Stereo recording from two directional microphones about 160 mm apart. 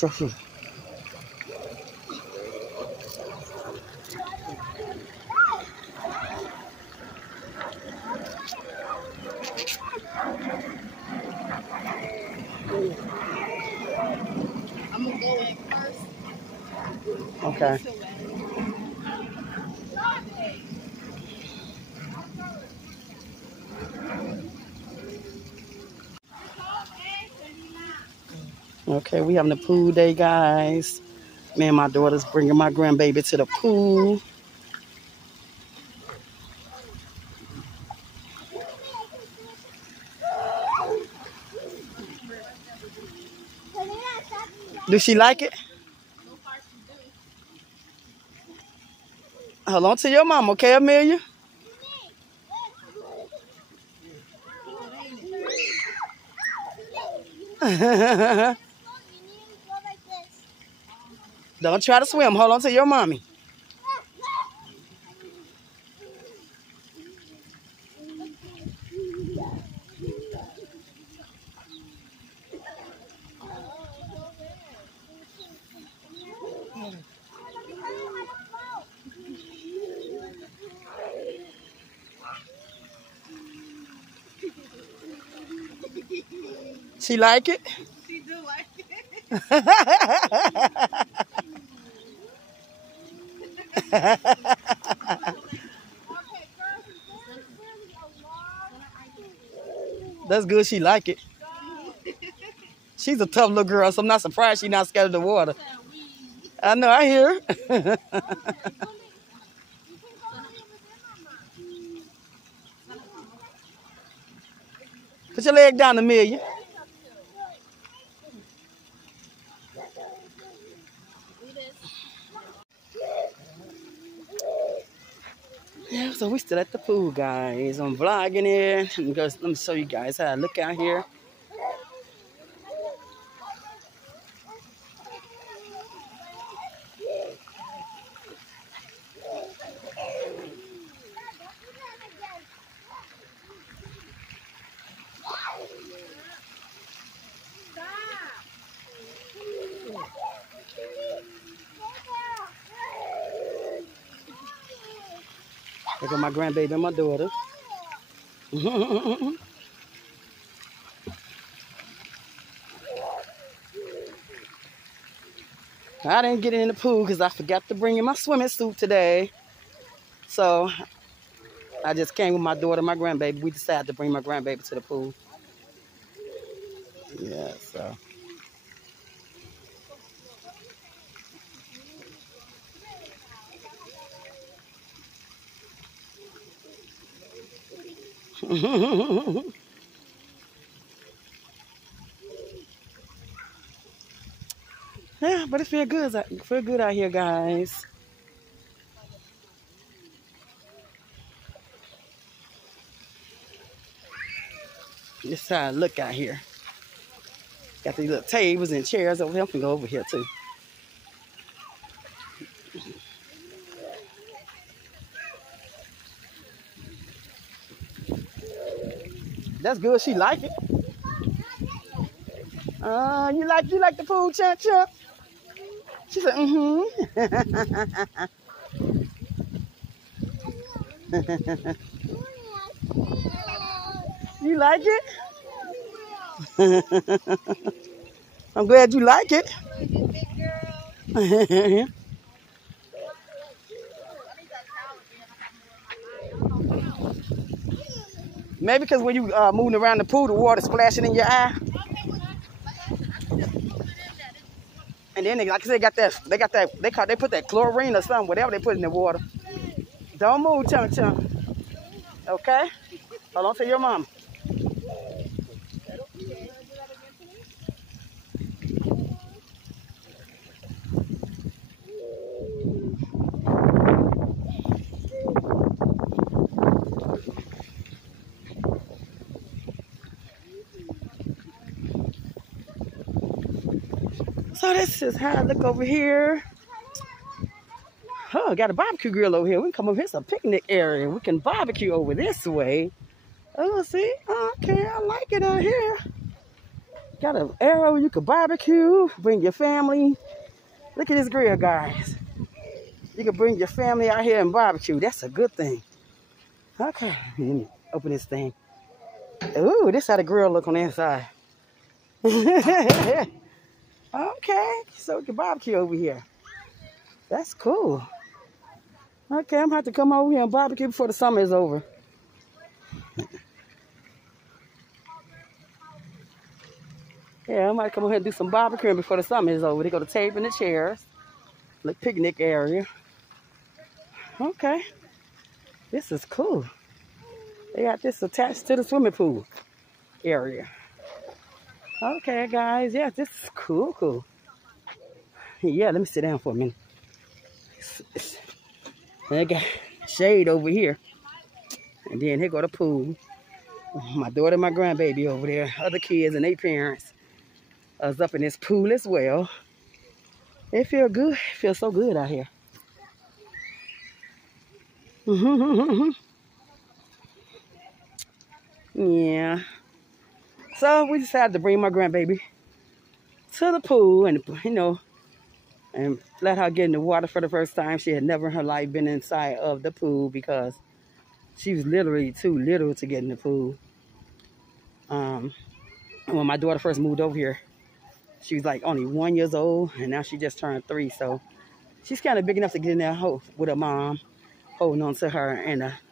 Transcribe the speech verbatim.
Roughly. I'm gonna go in first. Okay. Okay, we having a pool day, guys. Me and my daughter's bringing my grandbaby to the pool. Does she like it? Hold on to your mom, okay, Amelia? Don't try to swim. Hold on to your mommy. She like it? She do like it. That's good. She like it. She's a tough little girl, so I'm not surprised she's not scared of the water. I know. I hear. Put your leg down, Amelia. Yeah, so we still at the pool, guys. I'm vlogging it. Let me show you guys how I look out here. Look at my grandbaby and my daughter. I didn't get in the pool because I forgot to bring in my swimming suit today. So I just came with my daughter and my grandbaby. We decided to bring my grandbaby to the pool. Yeah, so. Yeah, but it feel good. It feel good out here, guys. This side look out here. Got these little tables and chairs over here. I'm gonna go over here too. That's good. She like it. Uh, you like you like the food, Champ Champ? She said, mm-hmm. You like it? I'm glad you like it. Maybe because when you uh, moving around the pool, the water splashing in your eye. And then, they, like I said, got that. They got that. They call. They put that chlorine or something, whatever they put in the water. Don't move, Chunk Chunk. Okay. Hold on to your mama. So this is how I look over here. Oh, got a barbecue grill over here. We can come over here. It's a picnic area. We can barbecue over this way. Oh, see? Okay, I like it out here. Got an area you can barbecue. Bring your family. Look at this grill, guys. You can bring your family out here and barbecue. That's a good thing. Okay, let me open this thing. Ooh, this how the grill look on the inside. Okay, so we can barbecue over here. That's cool. Okay, I'm gonna have to come over here and barbecue before the summer is over. Yeah, I might come over here and do some barbecuing before the summer is over. They go to the table and the chairs, like picnic area. Okay, this is cool. They got this attached to the swimming pool area. Okay, guys, yeah, this is cool, cool. Yeah, let me sit down for a minute. I got shade over here. And then here go the pool. My daughter and my grandbaby over there. Other kids and their parents is up in this pool as well. It feels good. It feels so good out here. Yeah. So we decided to bring my grandbaby to the pool and, you know, and let her get in the water for the first time. She had never in her life been inside of the pool because she was literally too little to get in the pool. Um, and when my daughter first moved over here, she was like only one years old, and now she just turned three. So she's kind of big enough to get in there with her mom, holding on to her, and uh,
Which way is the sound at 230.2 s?
25° right (ahead or behind).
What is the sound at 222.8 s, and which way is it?
Speech, 25° right (ahead or behind).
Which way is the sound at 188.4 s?
5° left (ahead or behind).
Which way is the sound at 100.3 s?
Centre (ahead or behind).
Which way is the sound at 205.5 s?
5° right (ahead or behind).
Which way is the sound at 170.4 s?
5° left (ahead or behind).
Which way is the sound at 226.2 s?
5° right (ahead or behind).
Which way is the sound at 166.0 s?
5° right (ahead or behind).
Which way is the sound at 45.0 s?
5° right (ahead or behind).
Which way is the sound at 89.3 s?
5° right (ahead or behind).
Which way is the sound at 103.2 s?
Centre (ahead or behind).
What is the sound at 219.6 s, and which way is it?
Speech, 20° right (ahead or behind).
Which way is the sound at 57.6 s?
Centre (ahead or behind).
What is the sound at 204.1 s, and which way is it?
Splash, centre (ahead or behind).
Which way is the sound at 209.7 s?
5° right (ahead or behind).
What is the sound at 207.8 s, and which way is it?
Speech, 15° right (ahead or behind).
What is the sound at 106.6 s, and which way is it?
Speech, centre (ahead or behind).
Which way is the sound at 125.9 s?
5° right (ahead or behind).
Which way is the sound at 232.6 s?
30° right (ahead or behind).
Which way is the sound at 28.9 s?
5° right (ahead or behind).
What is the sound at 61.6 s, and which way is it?
Speech, centre (ahead or behind).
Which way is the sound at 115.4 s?
Centre (ahead or behind).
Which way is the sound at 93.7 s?
5° right (ahead or behind).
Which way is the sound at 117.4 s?
45° left (ahead or behind).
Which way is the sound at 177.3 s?
15° left (ahead or behind).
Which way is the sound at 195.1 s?
5° right (ahead or behind).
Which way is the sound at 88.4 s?
50° left (ahead or behind).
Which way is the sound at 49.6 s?
Centre (ahead or behind).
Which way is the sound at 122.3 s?
25° left (ahead or behind).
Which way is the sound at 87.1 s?
5° right (ahead or behind).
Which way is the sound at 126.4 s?
5° right (ahead or behind).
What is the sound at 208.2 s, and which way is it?
Speech, 5° right (ahead or behind).